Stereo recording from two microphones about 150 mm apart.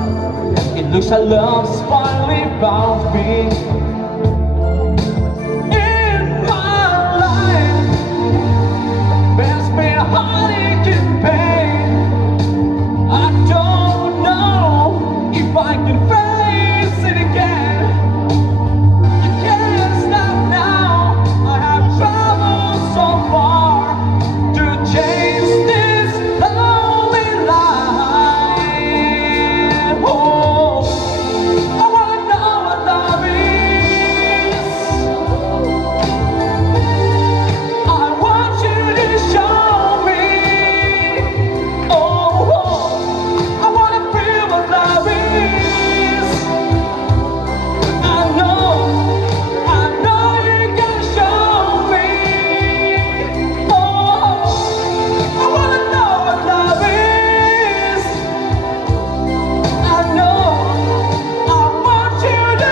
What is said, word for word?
It looks like love's finally found me in my life. There's been heartache and pain. I don't know if I can face it again. You can't stop now. I have traveled so far to change this lonely life. Oh, I wanna know what love is. I want you to show me. Oh, oh, I wanna feel what love is. I know, I know you can show me. Oh, I wanna know what love is. I know, I want you to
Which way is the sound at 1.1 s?
30° left (ahead or behind).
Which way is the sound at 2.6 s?
30° left (ahead or behind).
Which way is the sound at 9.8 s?
30° left (ahead or behind).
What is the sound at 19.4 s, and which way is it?
Music, 30° left (ahead or behind).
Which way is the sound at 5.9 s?
30° left (ahead or behind).